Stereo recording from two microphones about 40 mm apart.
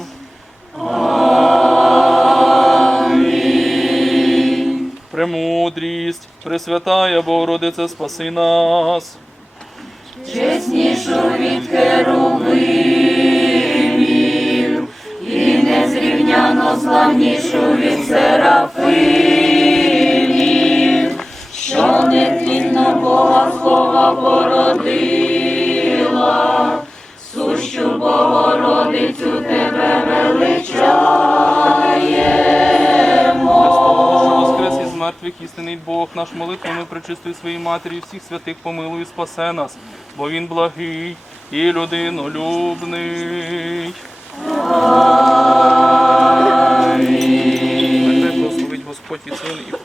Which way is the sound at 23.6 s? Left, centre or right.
Left.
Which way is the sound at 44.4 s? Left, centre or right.
Centre.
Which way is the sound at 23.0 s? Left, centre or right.
Left.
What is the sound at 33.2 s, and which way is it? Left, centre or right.
Choir, centre.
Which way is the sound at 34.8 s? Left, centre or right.
Centre.